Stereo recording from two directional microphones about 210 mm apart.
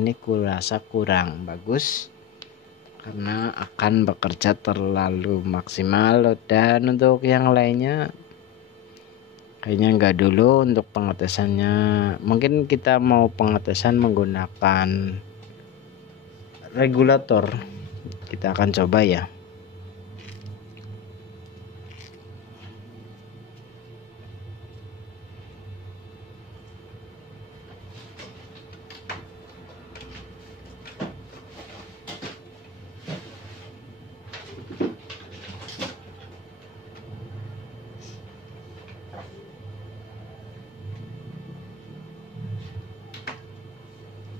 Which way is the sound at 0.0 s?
50° left (ahead or behind).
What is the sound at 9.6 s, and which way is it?
Speech, 55° left (ahead or behind).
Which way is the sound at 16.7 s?
50° left (ahead or behind).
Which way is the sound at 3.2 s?
50° left (ahead or behind).